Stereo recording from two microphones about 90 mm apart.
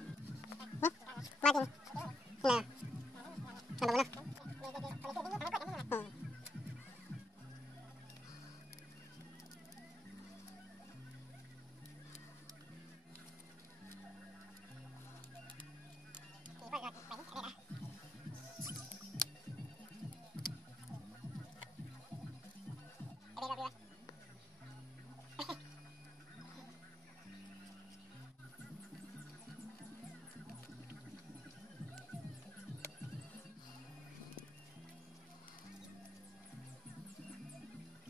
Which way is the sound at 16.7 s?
5° right (ahead or behind).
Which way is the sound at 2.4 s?
5° right (ahead or behind).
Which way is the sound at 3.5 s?
Centre (ahead or behind).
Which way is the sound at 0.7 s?
25° left (ahead or behind).